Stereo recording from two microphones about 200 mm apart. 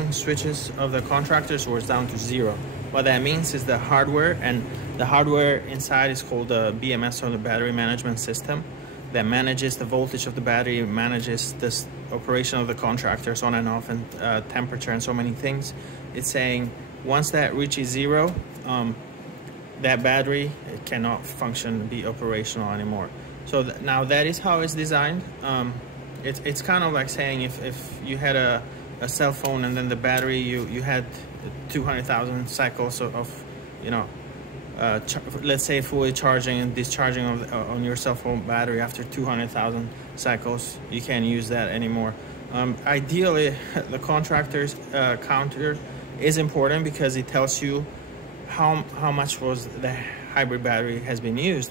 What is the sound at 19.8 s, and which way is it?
Speech, 45° right (ahead or behind).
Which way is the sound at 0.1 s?
55° right (ahead or behind).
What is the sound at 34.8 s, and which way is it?
Speech, 50° right (ahead or behind).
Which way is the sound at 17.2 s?
50° right (ahead or behind).